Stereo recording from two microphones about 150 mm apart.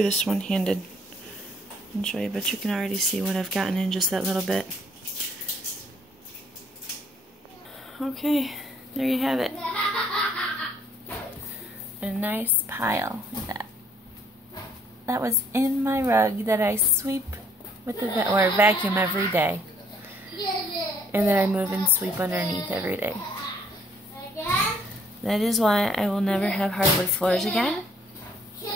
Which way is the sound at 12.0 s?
10° right (ahead or behind).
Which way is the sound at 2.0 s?
5° left (ahead or behind).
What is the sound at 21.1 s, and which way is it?
A woman's voice, 10° right (ahead or behind).